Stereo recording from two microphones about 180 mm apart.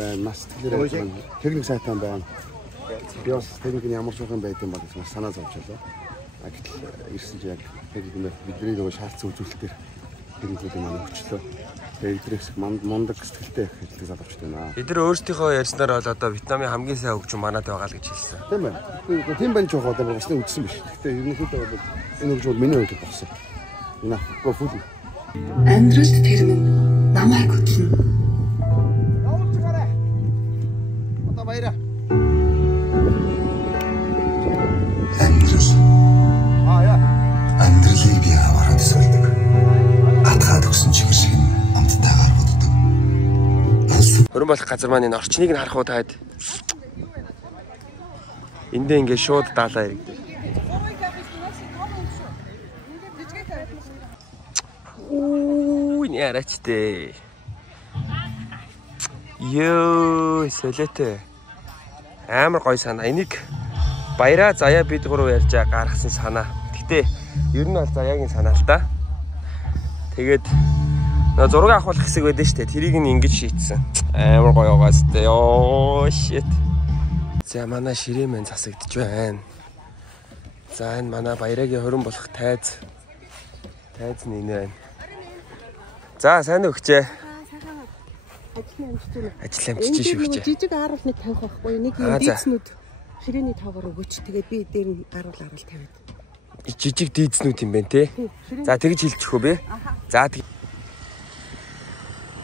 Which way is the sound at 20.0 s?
35° right (ahead or behind).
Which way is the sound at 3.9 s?
5° right (ahead or behind).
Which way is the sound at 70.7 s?
20° left (ahead or behind).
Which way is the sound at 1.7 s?
15° right (ahead or behind).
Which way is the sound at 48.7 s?
10° right (ahead or behind).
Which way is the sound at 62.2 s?
5° right (ahead or behind).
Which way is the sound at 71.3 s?
10° right (ahead or behind).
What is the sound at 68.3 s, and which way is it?
Speech, 5° right (ahead or behind).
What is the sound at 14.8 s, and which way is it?
Speech, 5° right (ahead or behind).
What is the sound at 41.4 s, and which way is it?
Music, 30° left (ahead or behind).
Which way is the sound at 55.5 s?
5° right (ahead or behind).